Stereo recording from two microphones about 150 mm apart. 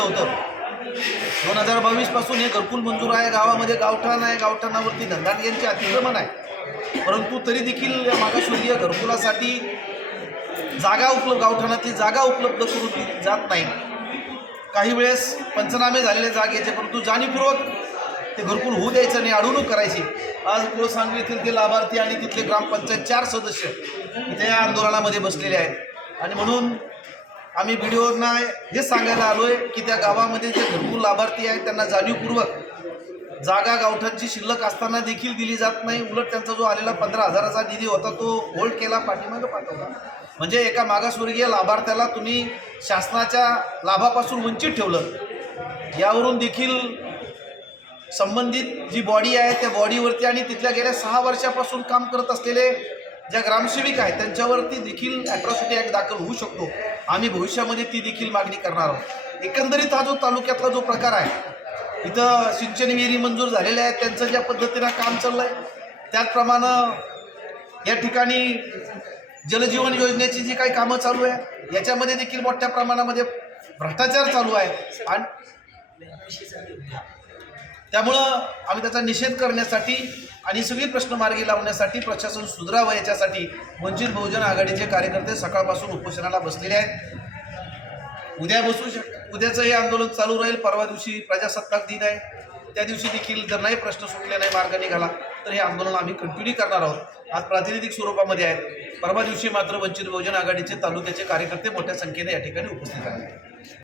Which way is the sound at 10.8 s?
5° right (ahead or behind).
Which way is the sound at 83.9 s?
Centre (ahead or behind).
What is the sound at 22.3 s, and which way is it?
A man's voice, 5° right (ahead or behind).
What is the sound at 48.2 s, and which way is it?
A man's voice, 5° right (ahead or behind).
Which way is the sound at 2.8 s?
5° right (ahead or behind).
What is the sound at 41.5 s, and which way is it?
A man's voice, 5° right (ahead or behind).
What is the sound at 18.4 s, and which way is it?
A man's voice, 5° right (ahead or behind).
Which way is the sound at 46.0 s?
5° right (ahead or behind).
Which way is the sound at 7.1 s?
5° right (ahead or behind).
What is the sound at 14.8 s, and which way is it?
A man's voice, centre (ahead or behind).